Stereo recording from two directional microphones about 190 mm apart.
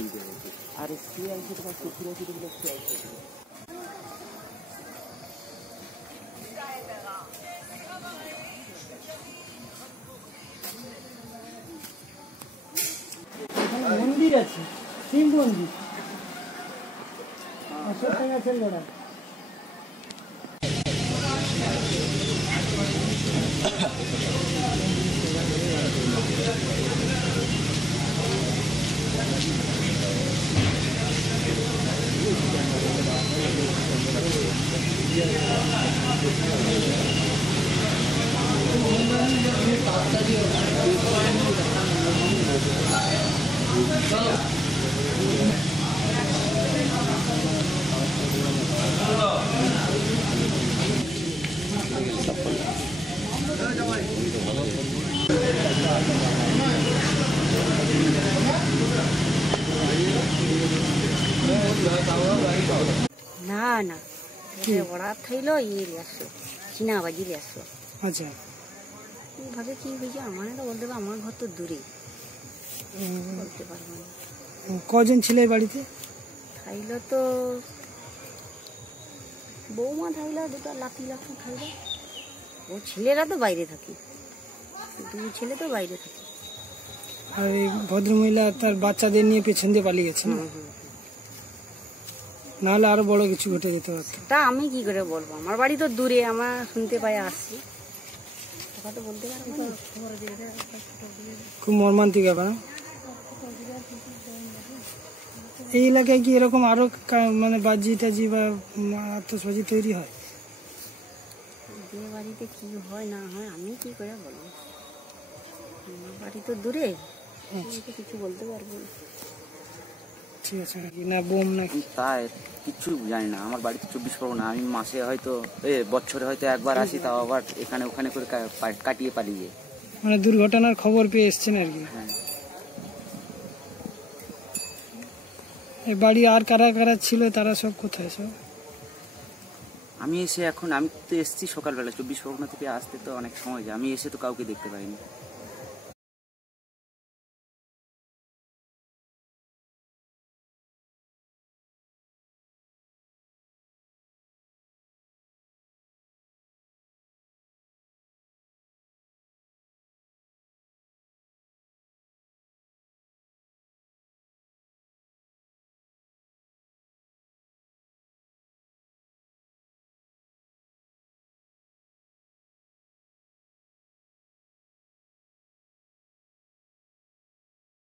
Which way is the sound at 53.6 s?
Centre (ahead or behind).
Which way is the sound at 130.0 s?
45° left (ahead or behind).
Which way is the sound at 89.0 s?
35° right (ahead or behind).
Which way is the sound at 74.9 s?
35° right (ahead or behind).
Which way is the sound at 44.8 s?
Centre (ahead or behind).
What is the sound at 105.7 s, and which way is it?
Speech, 35° right (ahead or behind).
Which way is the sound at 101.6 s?
35° right (ahead or behind).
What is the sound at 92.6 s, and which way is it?
Speech, 35° right (ahead or behind).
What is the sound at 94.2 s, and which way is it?
Speech, 5° left (ahead or behind).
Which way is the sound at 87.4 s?
30° right (ahead or behind).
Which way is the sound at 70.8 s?
Centre (ahead or behind).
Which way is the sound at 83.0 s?
Centre (ahead or behind).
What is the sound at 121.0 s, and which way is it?
Speech, 45° left (ahead or behind).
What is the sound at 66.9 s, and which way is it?
Speech, 5° left (ahead or behind).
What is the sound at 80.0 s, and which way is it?
Speech, 5° right (ahead or behind).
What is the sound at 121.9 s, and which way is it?
Speech, 5° left (ahead or behind).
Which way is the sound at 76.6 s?
Centre (ahead or behind).